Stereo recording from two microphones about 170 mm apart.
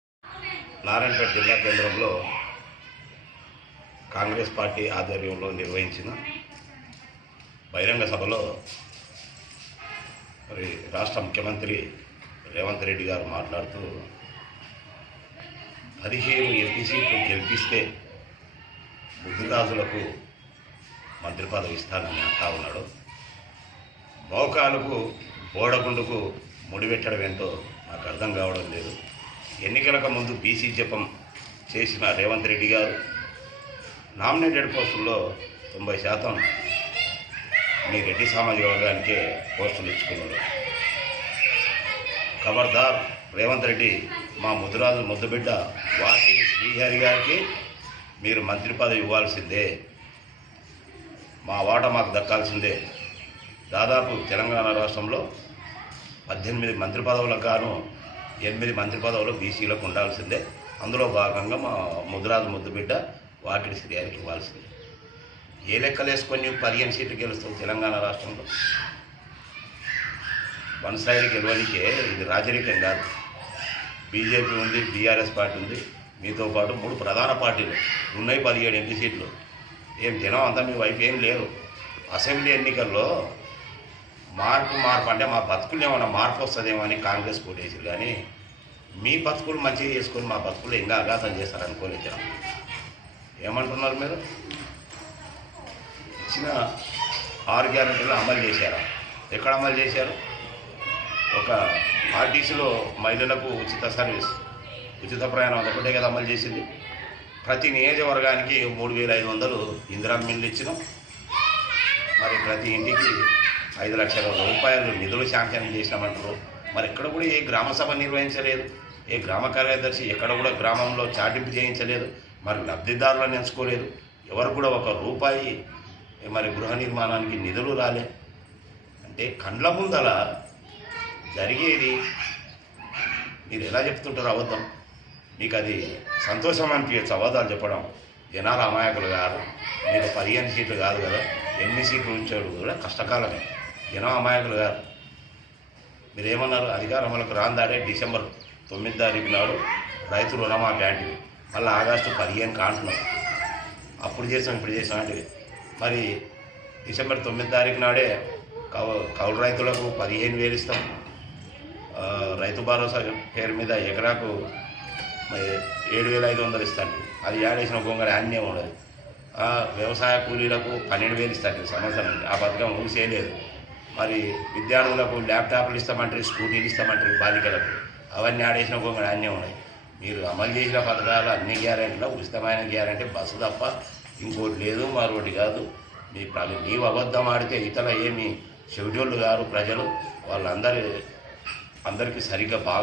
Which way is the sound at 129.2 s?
20° left (ahead or behind).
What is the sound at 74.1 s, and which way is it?
A man's voice, 15° left (ahead or behind).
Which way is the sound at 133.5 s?
20° left (ahead or behind).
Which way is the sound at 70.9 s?
15° left (ahead or behind).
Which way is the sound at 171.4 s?
15° left (ahead or behind).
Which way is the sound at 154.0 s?
20° left (ahead or behind).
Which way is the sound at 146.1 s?
20° left (ahead or behind).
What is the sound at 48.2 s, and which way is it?
A man's voice, 15° left (ahead or behind).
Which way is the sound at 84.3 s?
20° left (ahead or behind).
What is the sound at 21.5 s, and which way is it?
A man's voice, 15° left (ahead or behind).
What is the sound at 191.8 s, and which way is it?
A man's voice, 20° left (ahead or behind).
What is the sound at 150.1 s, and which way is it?
A man's voice, 20° left (ahead or behind).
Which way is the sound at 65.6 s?
15° left (ahead or behind).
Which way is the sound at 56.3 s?
15° left (ahead or behind).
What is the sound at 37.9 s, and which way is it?
A man's voice, 20° left (ahead or behind).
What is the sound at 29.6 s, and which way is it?
A man's voice, 15° left (ahead or behind).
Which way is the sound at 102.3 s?
20° left (ahead or behind).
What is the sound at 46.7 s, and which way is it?
A man's voice, 20° left (ahead or behind).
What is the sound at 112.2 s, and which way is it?
A child's voice, 20° left (ahead or behind).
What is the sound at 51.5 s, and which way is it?
A man's voice, 20° left (ahead or behind).